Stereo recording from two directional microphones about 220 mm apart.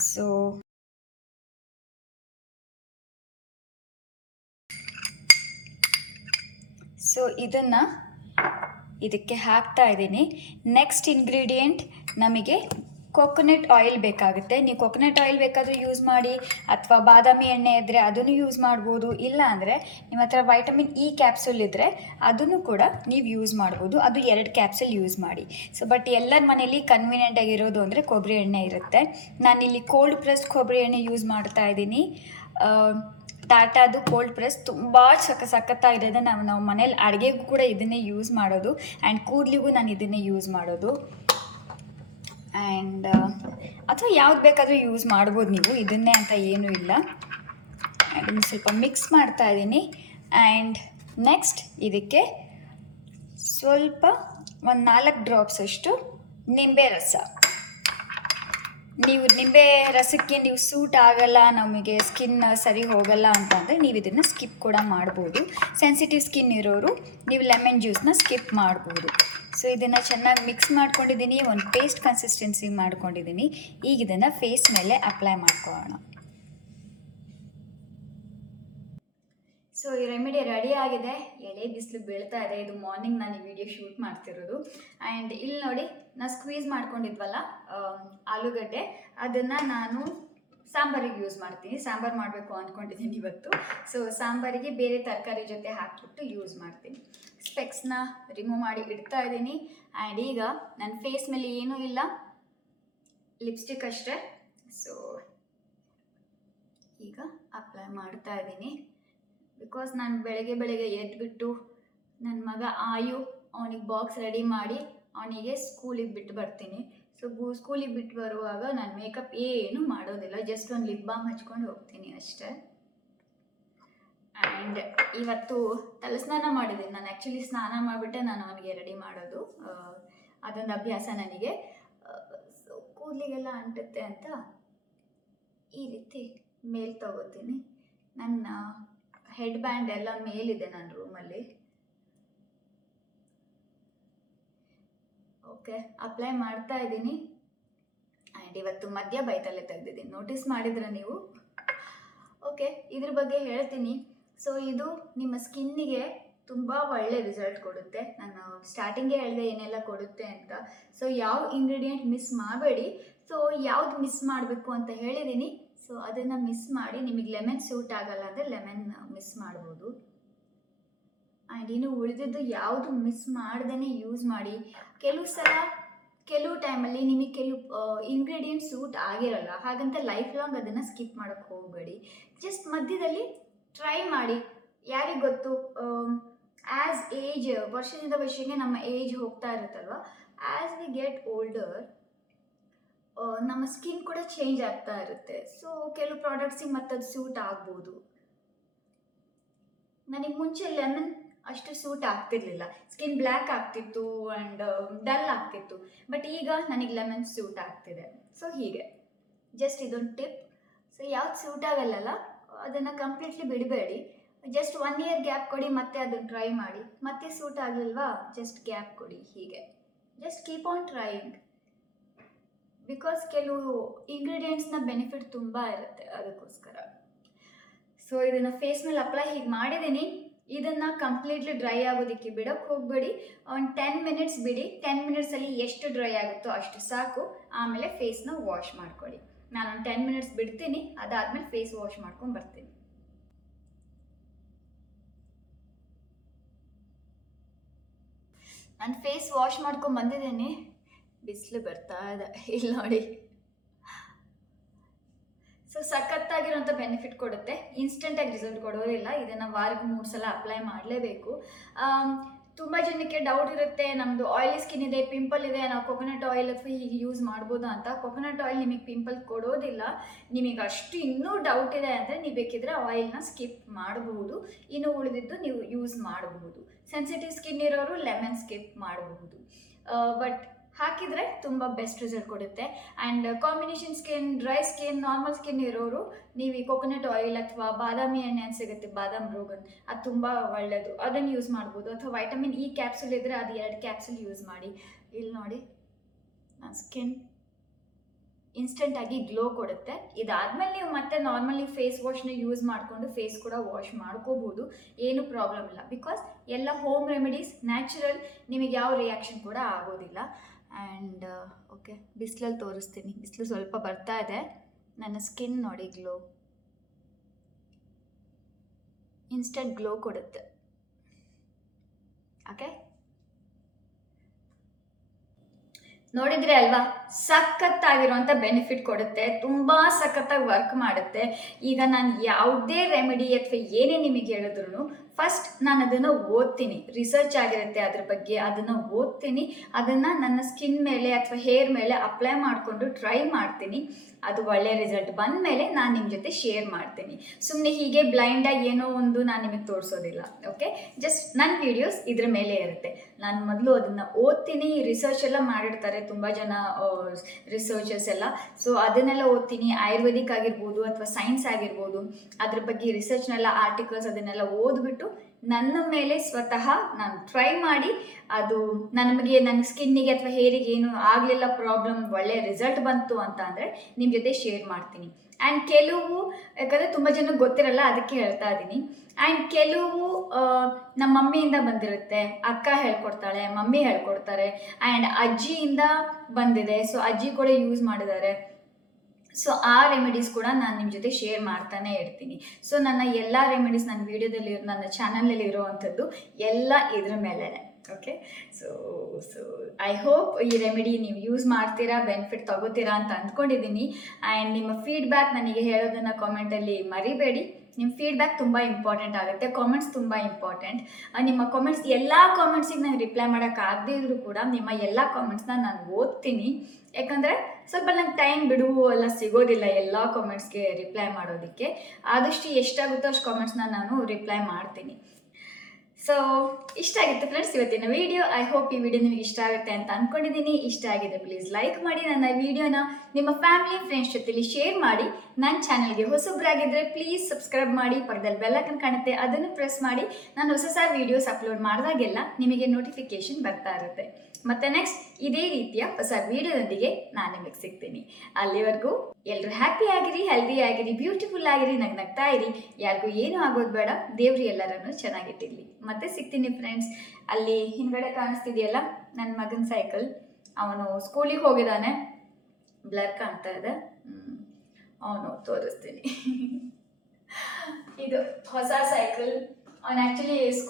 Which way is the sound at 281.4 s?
5° right (ahead or behind).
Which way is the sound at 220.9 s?
5° right (ahead or behind).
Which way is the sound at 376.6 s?
5° right (ahead or behind).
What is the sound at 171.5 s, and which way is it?
A woman's voice, 5° right (ahead or behind).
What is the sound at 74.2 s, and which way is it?
Speech, 30° left (ahead or behind).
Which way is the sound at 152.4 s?
5° right (ahead or behind).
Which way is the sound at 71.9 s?
30° left (ahead or behind).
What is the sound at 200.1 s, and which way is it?
A woman's voice, 5° right (ahead or behind).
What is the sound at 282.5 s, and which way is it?
A woman's voice, 5° right (ahead or behind).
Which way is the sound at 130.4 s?
10° right (ahead or behind).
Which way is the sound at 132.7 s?
5° right (ahead or behind).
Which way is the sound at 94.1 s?
5° right (ahead or behind).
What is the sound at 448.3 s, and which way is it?
A woman's voice, 5° right (ahead or behind).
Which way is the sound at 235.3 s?
10° right (ahead or behind).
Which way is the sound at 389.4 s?
5° right (ahead or behind).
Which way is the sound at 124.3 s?
5° right (ahead or behind).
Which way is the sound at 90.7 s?
10° right (ahead or behind).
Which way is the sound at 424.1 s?
5° right (ahead or behind).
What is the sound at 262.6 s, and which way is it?
A woman's voice, 5° right (ahead or behind).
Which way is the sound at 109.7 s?
5° right (ahead or behind).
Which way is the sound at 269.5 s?
5° right (ahead or behind).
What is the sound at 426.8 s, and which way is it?
A woman's voice, 5° right (ahead or behind).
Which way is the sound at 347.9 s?
5° right (ahead or behind).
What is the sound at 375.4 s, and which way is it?
A woman's voice, 5° right (ahead or behind).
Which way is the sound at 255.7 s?
5° right (ahead or behind).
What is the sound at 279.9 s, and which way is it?
A woman's voice, 5° right (ahead or behind).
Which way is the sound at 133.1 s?
10° right (ahead or behind).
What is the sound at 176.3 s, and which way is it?
A woman's voice, 10° right (ahead or behind).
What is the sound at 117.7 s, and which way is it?
A woman's voice, 5° right (ahead or behind).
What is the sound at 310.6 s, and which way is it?
A woman's voice, 10° right (ahead or behind).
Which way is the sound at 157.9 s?
5° right (ahead or behind).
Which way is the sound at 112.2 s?
5° right (ahead or behind).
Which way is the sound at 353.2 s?
5° right (ahead or behind).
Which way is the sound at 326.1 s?
5° right (ahead or behind).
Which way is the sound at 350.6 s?
5° right (ahead or behind).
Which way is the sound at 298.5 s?
5° right (ahead or behind).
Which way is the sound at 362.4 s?
5° right (ahead or behind).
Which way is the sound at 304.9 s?
5° right (ahead or behind).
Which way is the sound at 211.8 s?
10° right (ahead or behind).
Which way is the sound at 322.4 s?
5° right (ahead or behind).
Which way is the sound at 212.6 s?
10° right (ahead or behind).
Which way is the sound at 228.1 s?
5° right (ahead or behind).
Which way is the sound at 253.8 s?
Centre (ahead or behind).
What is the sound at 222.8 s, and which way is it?
A woman's voice, 10° right (ahead or behind).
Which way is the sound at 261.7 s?
5° right (ahead or behind).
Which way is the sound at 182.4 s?
10° right (ahead or behind).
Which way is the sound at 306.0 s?
5° right (ahead or behind).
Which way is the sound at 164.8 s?
10° right (ahead or behind).